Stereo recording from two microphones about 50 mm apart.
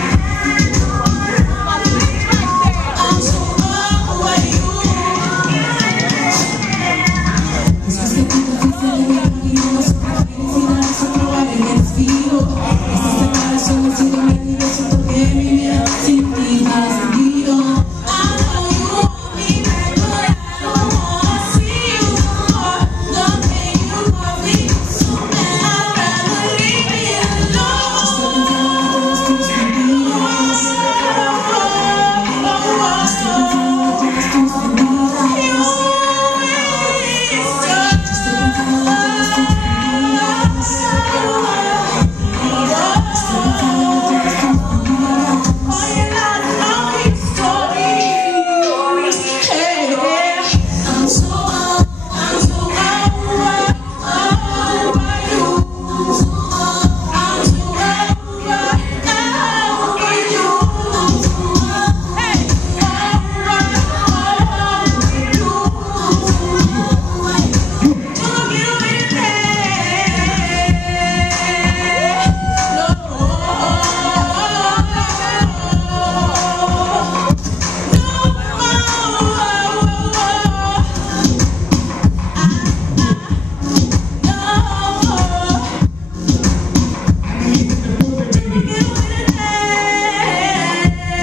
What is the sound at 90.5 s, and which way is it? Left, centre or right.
Music, right.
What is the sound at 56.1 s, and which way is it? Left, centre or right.
Music, right.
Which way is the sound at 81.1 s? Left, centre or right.
Right.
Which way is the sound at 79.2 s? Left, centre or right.
Left.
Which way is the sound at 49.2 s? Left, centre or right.
Right.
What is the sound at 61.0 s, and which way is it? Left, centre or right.
Music, right.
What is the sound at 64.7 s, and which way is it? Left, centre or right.
Music, right.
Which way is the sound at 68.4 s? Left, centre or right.
Right.